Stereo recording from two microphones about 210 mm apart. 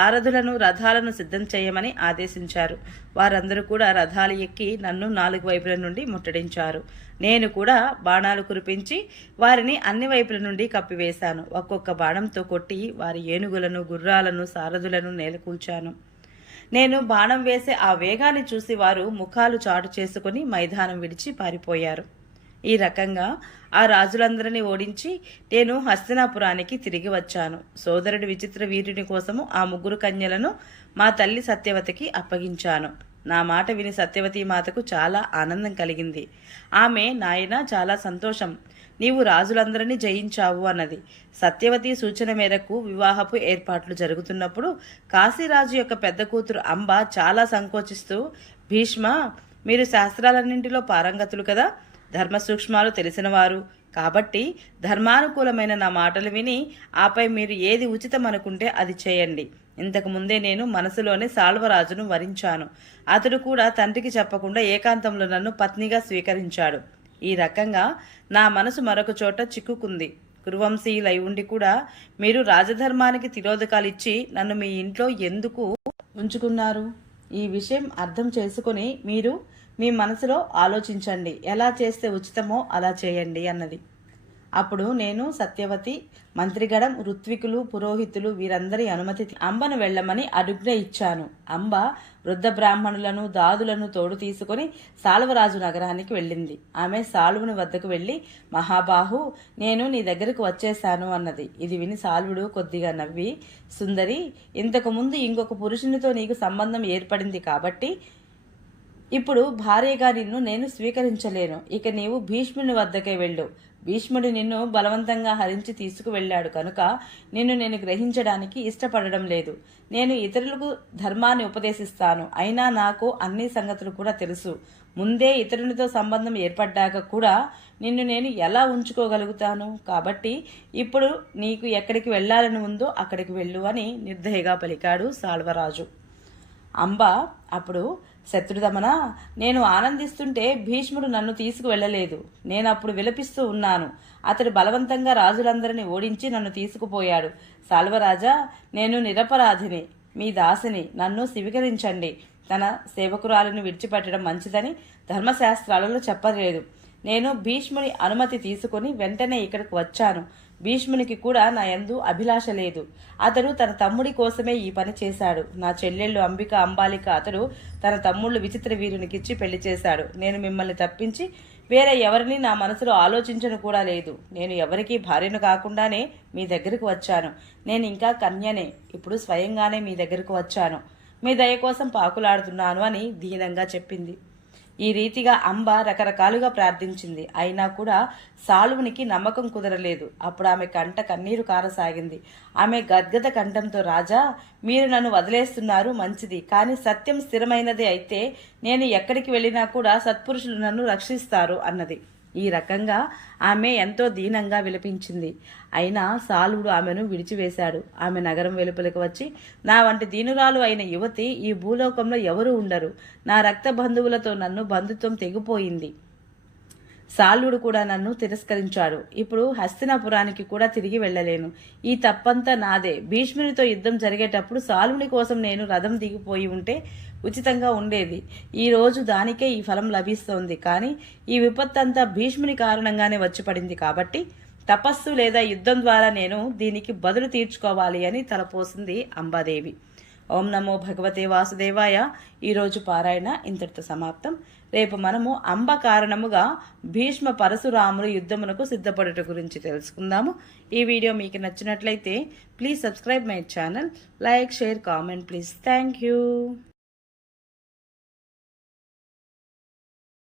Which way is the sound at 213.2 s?
10° left (ahead or behind).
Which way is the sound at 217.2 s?
10° left (ahead or behind).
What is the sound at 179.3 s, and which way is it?
A woman's voice, 5° left (ahead or behind).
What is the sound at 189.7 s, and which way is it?
A woman's voice, 5° left (ahead or behind).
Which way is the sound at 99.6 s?
10° left (ahead or behind).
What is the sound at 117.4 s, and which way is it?
A woman's voice, 10° left (ahead or behind).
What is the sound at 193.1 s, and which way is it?
A woman's voice, 25° right (ahead or behind).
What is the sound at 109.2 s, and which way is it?
A woman's voice, 10° left (ahead or behind).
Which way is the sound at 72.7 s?
Centre (ahead or behind).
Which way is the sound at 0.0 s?
5° left (ahead or behind).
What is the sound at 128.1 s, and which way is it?
Speech, 10° left (ahead or behind).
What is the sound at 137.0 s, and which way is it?
Speech, 25° right (ahead or behind).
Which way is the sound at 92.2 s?
10° left (ahead or behind).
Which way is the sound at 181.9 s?
5° left (ahead or behind).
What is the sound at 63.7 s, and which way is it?
A woman's voice, 5° left (ahead or behind).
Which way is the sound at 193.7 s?
45° right (ahead or behind).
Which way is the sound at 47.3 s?
5° left (ahead or behind).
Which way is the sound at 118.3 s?
10° left (ahead or behind).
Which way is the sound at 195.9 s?
30° right (ahead or behind).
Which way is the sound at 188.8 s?
5° left (ahead or behind).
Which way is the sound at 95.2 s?
10° left (ahead or behind).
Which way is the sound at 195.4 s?
40° right (ahead or behind).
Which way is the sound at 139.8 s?
10° left (ahead or behind).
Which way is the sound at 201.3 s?
5° left (ahead or behind).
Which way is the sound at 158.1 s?
5° left (ahead or behind).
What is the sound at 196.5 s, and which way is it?
A woman's voice, 45° right (ahead or behind).